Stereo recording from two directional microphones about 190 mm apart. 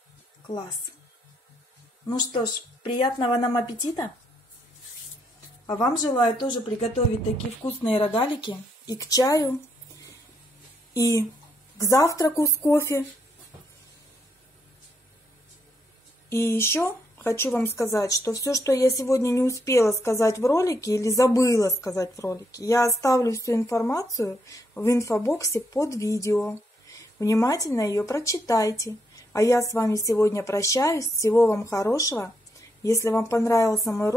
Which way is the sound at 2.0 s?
20° left (ahead or behind).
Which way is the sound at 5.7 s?
20° left (ahead or behind).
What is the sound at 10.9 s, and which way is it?
Speech, 15° left (ahead or behind).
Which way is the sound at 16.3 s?
15° left (ahead or behind).